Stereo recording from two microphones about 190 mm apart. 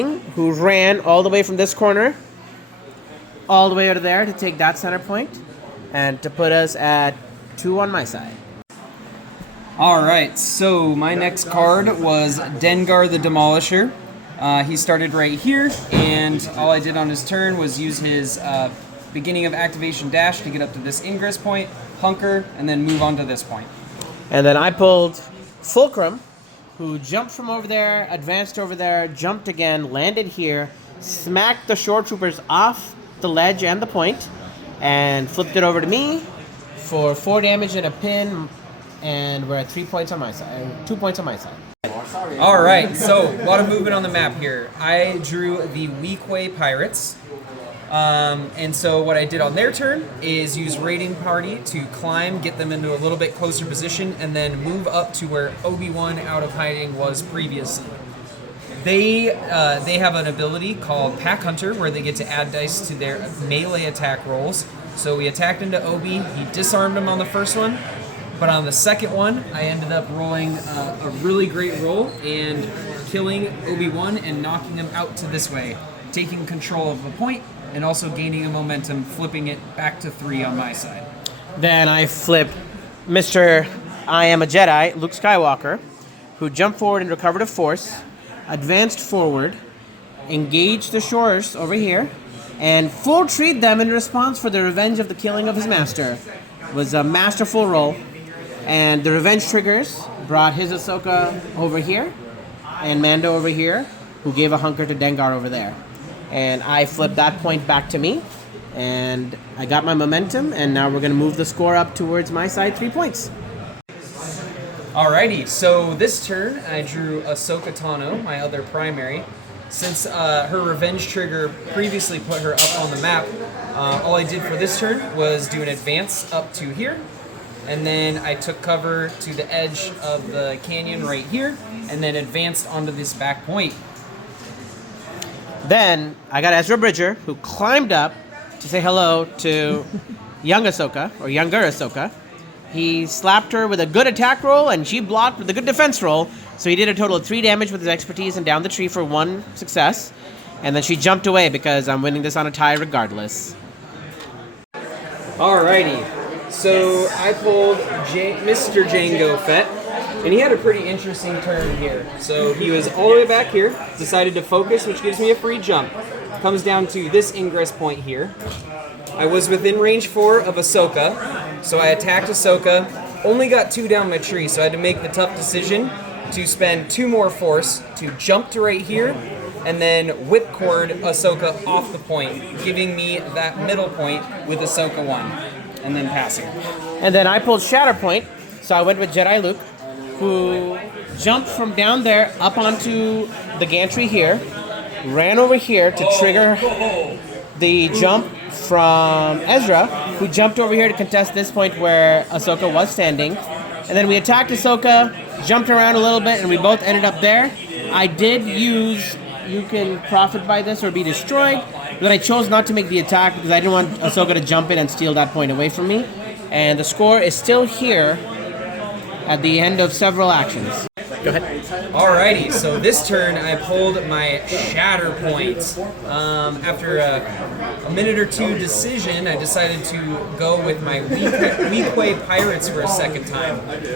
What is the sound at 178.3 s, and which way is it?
A man's voice, 50° right (ahead or behind).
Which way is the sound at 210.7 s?
30° left (ahead or behind).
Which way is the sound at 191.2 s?
30° left (ahead or behind).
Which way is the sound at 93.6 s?
20° left (ahead or behind).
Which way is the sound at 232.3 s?
70° right (ahead or behind).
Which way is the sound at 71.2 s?
65° right (ahead or behind).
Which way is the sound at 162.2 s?
60° right (ahead or behind).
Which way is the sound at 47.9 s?
55° right (ahead or behind).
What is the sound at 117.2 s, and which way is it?
Speech, 60° right (ahead or behind).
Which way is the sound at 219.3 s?
25° left (ahead or behind).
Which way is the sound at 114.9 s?
65° right (ahead or behind).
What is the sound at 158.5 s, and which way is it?
A woman's voice, 55° right (ahead or behind).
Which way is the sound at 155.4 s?
40° right (ahead or behind).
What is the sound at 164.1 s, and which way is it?
Speech, 35° right (ahead or behind).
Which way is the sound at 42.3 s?
65° right (ahead or behind).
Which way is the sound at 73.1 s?
75° right (ahead or behind).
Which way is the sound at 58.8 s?
75° right (ahead or behind).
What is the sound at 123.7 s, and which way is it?
Speech, 65° right (ahead or behind).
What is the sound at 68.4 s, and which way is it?
Speech, 70° right (ahead or behind).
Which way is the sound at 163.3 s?
40° right (ahead or behind).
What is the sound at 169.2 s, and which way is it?
A man's voice, 50° right (ahead or behind).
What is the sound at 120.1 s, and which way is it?
Speech, 65° right (ahead or behind).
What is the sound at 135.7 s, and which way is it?
Speech, 15° left (ahead or behind).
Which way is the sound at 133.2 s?
75° right (ahead or behind).